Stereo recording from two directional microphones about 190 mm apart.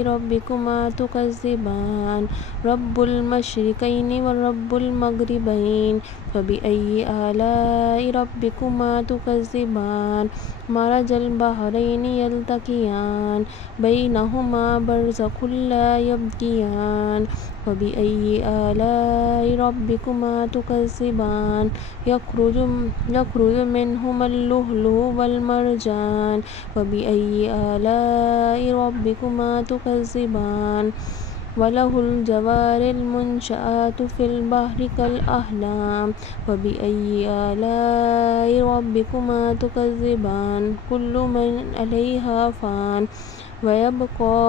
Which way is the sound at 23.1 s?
35° left (ahead or behind).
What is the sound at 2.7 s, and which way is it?
Speech, 35° left (ahead or behind).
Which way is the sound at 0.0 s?
35° left (ahead or behind).